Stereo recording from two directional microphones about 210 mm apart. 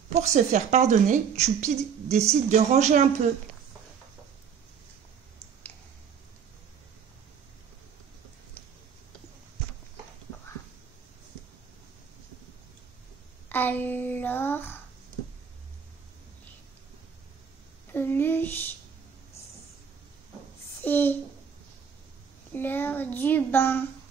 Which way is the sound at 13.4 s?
10° left (ahead or behind).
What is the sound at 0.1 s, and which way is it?
A woman's voice, 35° right (ahead or behind).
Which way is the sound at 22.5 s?
10° left (ahead or behind).